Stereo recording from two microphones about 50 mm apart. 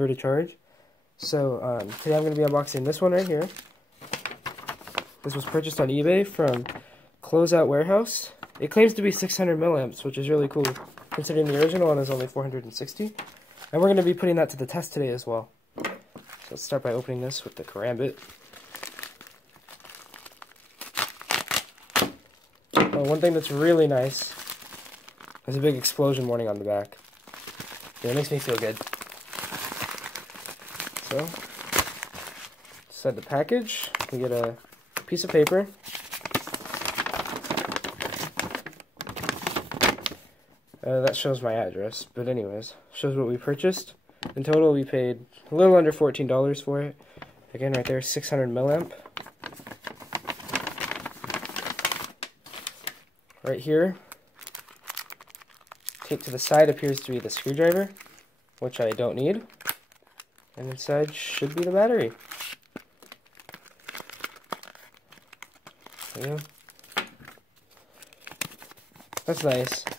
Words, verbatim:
to charge. So um, today I'm going to be unboxing this one right here. This was purchased on eBay from Closeout Warehouse. It claims to be six hundred milliamps, which is really cool, considering the original one is only four hundred sixty. And we're going to be putting that to the test today as well. So let's start by opening this with the karambit. Oh, one thing that's really nice, there's a big explosion warning on the back. Yeah, it makes me feel good. So, inside the package, we get a piece of paper. Uh, that shows my address, but anyways, shows what we purchased. In total, we paid a little under fourteen dollars for it. Again, right there, six hundred milliamp. Right here, taped to the side appears to be the screwdriver, which I don't need. And inside should be the battery. There you go. That's nice.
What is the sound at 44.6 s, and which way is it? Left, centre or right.
Speech, centre.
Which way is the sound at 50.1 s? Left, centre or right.
Right.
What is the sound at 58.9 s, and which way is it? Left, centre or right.
Speech, left.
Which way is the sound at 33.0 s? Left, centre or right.
Left.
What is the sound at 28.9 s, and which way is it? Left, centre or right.
Crumpling, centre.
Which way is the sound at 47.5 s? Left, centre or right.
Left.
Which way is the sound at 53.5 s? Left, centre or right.
Left.